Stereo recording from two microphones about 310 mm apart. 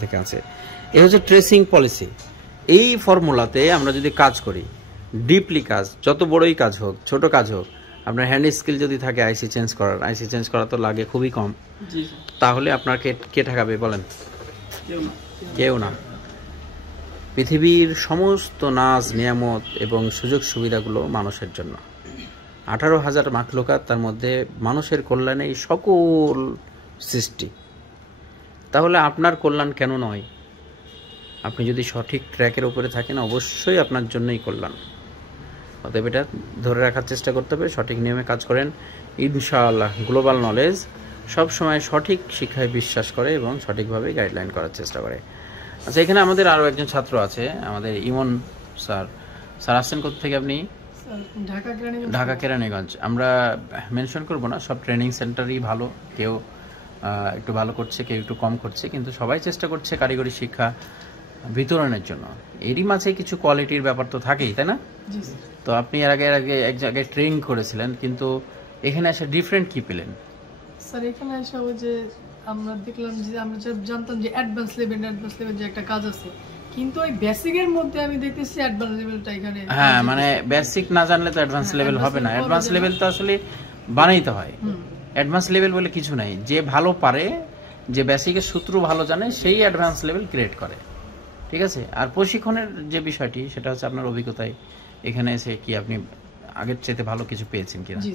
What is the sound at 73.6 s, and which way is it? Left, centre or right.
Speech, centre.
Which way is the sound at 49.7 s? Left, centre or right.
Centre.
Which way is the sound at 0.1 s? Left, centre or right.
Right.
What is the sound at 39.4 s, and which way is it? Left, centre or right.
Speech, centre.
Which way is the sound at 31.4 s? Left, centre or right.
Centre.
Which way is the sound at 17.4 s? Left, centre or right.
Centre.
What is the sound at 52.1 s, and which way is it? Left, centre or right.
Speech, centre.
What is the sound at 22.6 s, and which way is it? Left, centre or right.
A man's voice, centre.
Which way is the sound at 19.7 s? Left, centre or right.
Centre.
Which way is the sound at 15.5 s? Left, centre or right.
Centre.